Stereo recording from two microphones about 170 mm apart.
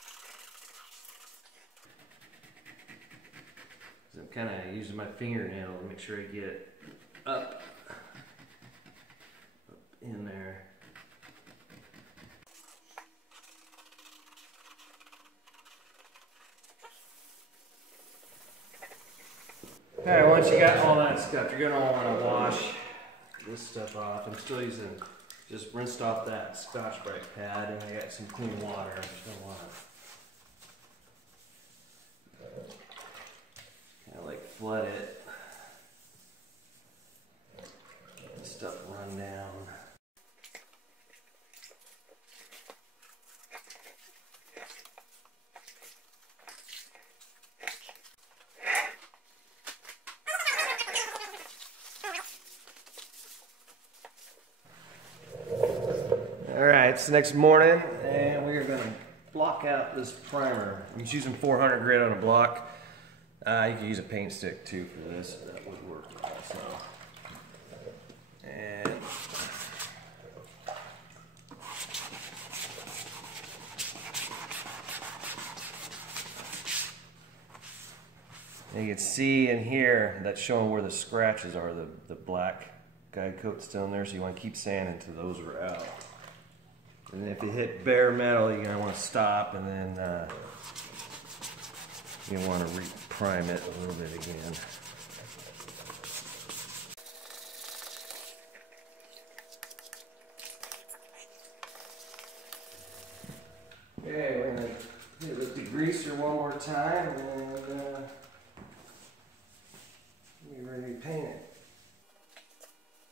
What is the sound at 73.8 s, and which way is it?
Rub, 5° right (ahead or behind).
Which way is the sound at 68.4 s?
65° right (ahead or behind).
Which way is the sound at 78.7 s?
60° right (ahead or behind).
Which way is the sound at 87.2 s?
20° right (ahead or behind).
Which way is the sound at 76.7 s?
5° right (ahead or behind).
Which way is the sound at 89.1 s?
60° right (ahead or behind).